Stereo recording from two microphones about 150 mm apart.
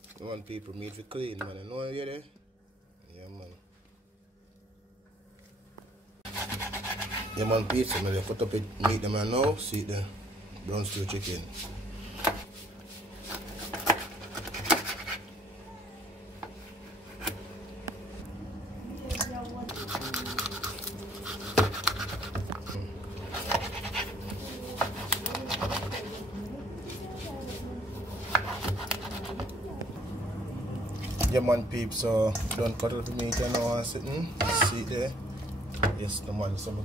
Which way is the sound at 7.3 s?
40° right (ahead or behind).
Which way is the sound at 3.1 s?
40° right (ahead or behind).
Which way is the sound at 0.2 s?
35° right (ahead or behind).